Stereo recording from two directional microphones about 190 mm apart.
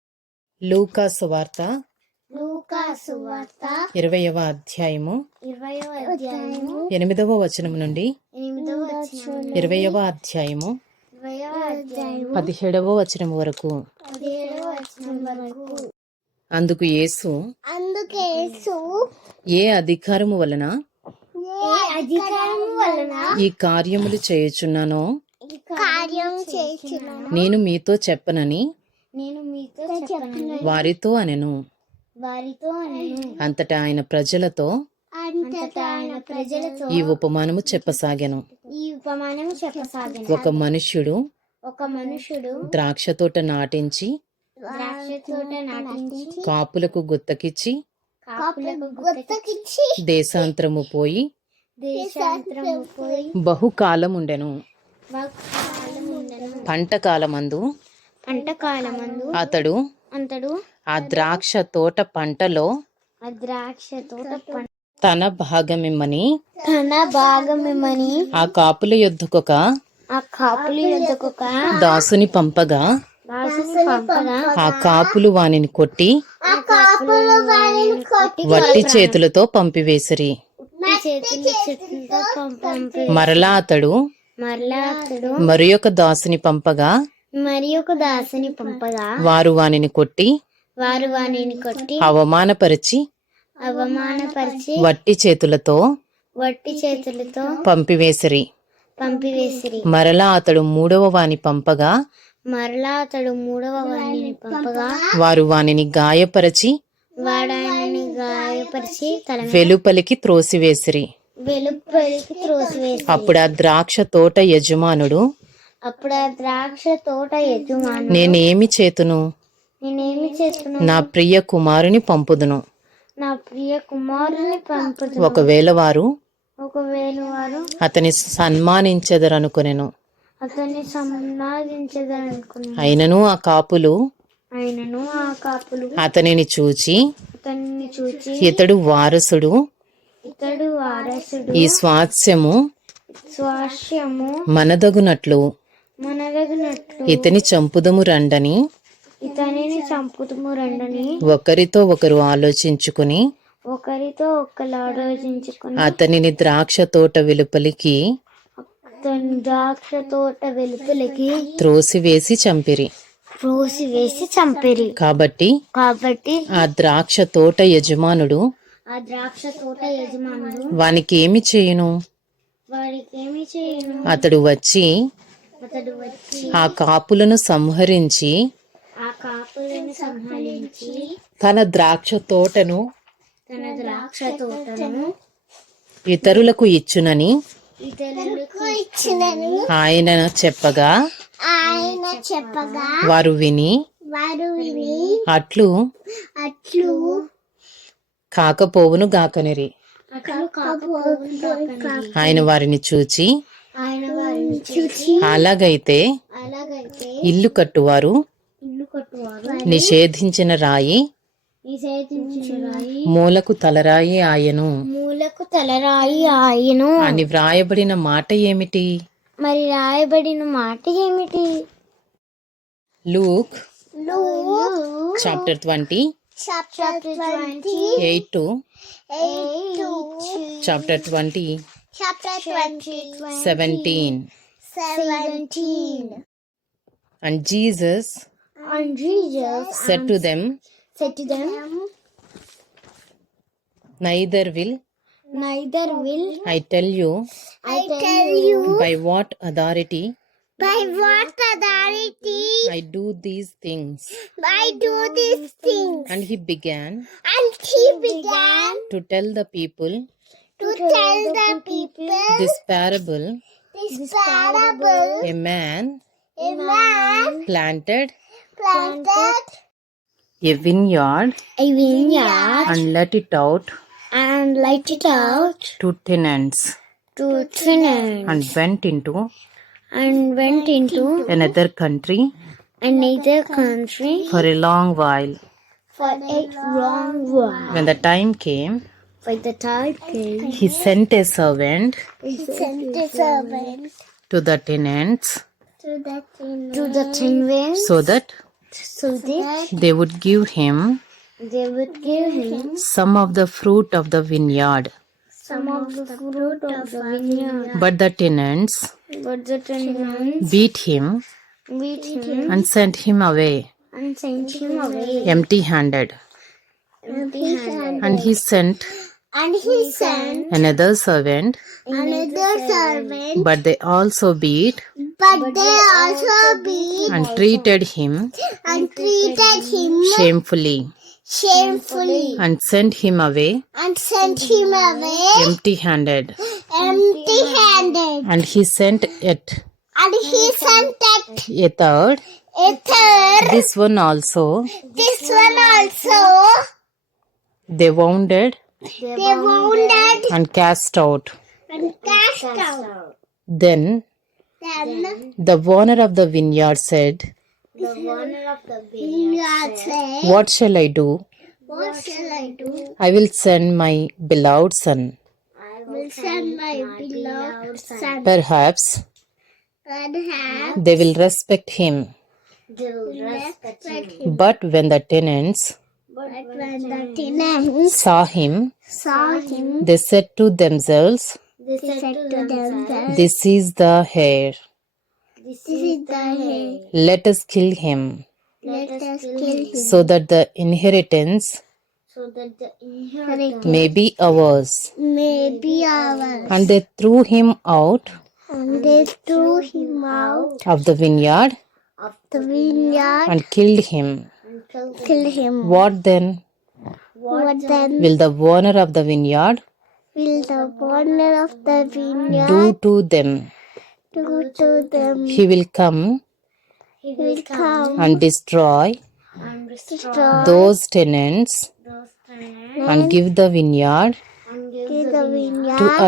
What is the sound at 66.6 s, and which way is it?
A woman's voice, 15° right (ahead or behind).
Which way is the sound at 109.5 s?
40° right (ahead or behind).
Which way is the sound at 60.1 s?
15° right (ahead or behind).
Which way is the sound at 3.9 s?
45° right (ahead or behind).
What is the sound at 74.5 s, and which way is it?
A woman's voice, 40° right (ahead or behind).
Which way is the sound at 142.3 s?
35° right (ahead or behind).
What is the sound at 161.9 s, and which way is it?
Speech, 45° right (ahead or behind).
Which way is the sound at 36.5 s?
Centre (ahead or behind).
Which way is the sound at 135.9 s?
40° right (ahead or behind).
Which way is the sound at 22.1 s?
20° left (ahead or behind).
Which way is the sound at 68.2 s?
35° right (ahead or behind).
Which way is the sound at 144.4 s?
45° right (ahead or behind).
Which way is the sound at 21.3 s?
15° left (ahead or behind).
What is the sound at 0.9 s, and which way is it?
Speech, 40° right (ahead or behind).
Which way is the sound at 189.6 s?
45° right (ahead or behind).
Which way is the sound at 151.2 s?
45° right (ahead or behind).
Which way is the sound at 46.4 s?
50° right (ahead or behind).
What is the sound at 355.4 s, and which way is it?
A woman's voice, 25° right (ahead or behind).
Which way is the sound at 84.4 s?
5° right (ahead or behind).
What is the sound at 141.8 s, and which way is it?
Speech, 40° right (ahead or behind).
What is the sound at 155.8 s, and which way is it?
Speech, 45° right (ahead or behind).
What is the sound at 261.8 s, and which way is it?
A child's voice, 40° right (ahead or behind).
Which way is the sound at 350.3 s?
20° right (ahead or behind).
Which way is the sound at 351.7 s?
40° left (ahead or behind).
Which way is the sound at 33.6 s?
50° right (ahead or behind).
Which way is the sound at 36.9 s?
50° right (ahead or behind).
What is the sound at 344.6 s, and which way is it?
A child's voice, 35° right (ahead or behind).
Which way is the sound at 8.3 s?
15° right (ahead or behind).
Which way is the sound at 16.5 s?
50° right (ahead or behind).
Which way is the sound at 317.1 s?
15° right (ahead or behind).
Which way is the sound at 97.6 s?
40° right (ahead or behind).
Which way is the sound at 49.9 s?
45° right (ahead or behind).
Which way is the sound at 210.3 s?
45° right (ahead or behind).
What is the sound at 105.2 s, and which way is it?
Speech, 40° right (ahead or behind).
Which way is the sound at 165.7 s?
5° left (ahead or behind).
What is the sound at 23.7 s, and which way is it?
Speech, 45° right (ahead or behind).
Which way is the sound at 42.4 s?
50° right (ahead or behind).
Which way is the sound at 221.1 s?
15° right (ahead or behind).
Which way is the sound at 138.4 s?
40° right (ahead or behind).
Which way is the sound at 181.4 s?
45° right (ahead or behind).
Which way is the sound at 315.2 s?
20° right (ahead or behind).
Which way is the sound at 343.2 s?
Centre (ahead or behind).